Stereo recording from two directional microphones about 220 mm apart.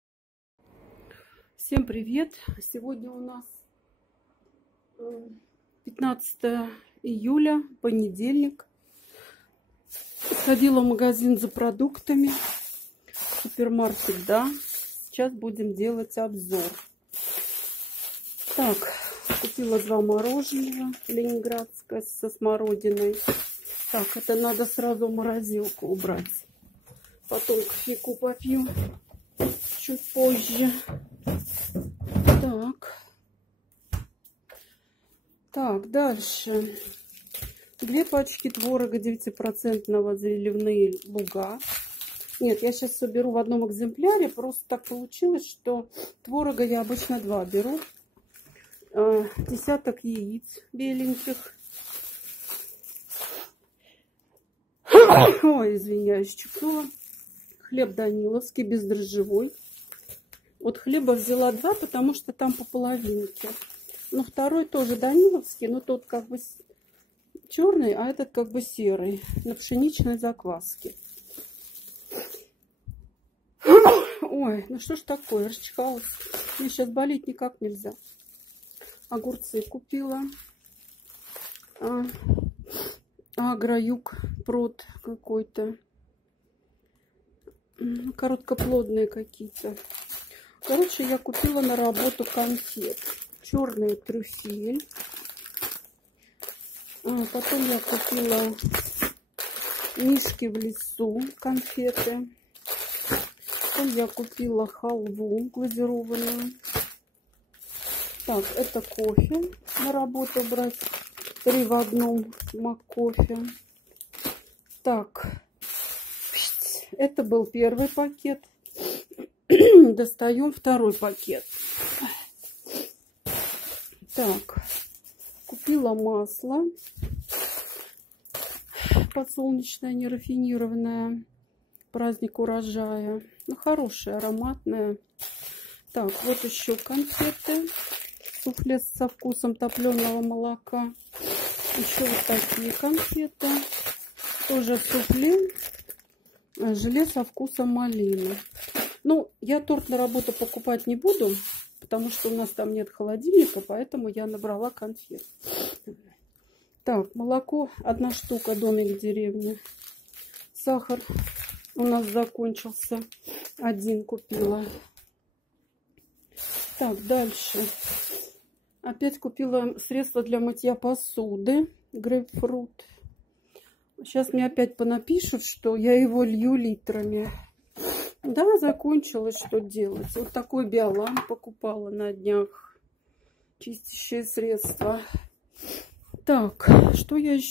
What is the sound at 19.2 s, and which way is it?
A woman's voice, 25° left (ahead or behind).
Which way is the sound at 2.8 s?
15° left (ahead or behind).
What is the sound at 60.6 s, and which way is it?
Speech, 25° left (ahead or behind).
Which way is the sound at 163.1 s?
10° left (ahead or behind).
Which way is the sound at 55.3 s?
15° left (ahead or behind).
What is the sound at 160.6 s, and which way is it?
A woman's voice, 15° left (ahead or behind).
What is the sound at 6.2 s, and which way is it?
A woman's voice, centre (ahead or behind).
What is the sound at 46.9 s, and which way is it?
Speech, 15° left (ahead or behind).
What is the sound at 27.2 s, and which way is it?
Speech, 30° left (ahead or behind).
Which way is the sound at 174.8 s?
20° left (ahead or behind).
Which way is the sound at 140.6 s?
30° left (ahead or behind).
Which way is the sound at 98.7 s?
15° left (ahead or behind).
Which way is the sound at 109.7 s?
15° left (ahead or behind).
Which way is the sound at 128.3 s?
25° left (ahead or behind).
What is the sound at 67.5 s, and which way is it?
Speech, 20° left (ahead or behind).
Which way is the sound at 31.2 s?
35° left (ahead or behind).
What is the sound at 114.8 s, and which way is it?
Speech, 15° left (ahead or behind).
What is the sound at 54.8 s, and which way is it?
Sneeze, 5° right (ahead or behind).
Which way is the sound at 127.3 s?
15° left (ahead or behind).